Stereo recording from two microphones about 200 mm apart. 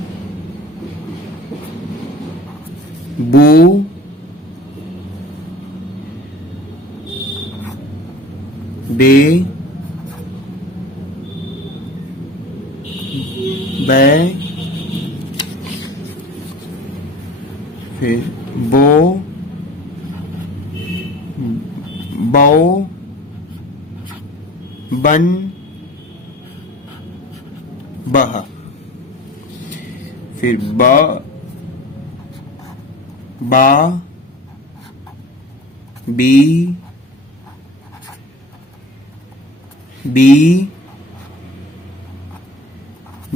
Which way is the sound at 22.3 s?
45° left (ahead or behind).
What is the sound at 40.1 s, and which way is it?
Speech, 40° left (ahead or behind).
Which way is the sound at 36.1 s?
45° left (ahead or behind).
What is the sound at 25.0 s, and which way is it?
Speech, 40° left (ahead or behind).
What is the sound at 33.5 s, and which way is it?
Speech, 45° left (ahead or behind).